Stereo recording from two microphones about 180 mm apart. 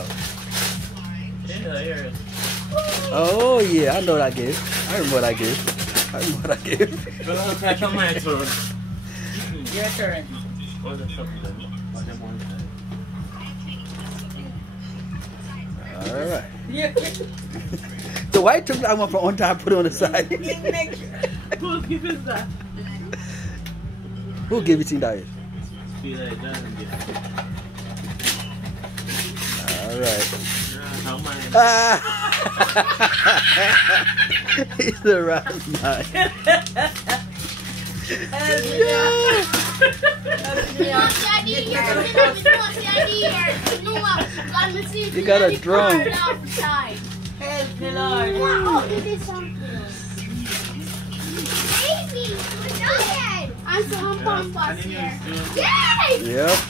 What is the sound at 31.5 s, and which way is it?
Speech, 15° left (ahead or behind).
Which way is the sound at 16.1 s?
10° left (ahead or behind).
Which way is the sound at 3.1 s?
10° left (ahead or behind).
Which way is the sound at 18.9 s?
15° left (ahead or behind).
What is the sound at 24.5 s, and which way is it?
Speech, 15° left (ahead or behind).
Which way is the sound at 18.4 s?
10° left (ahead or behind).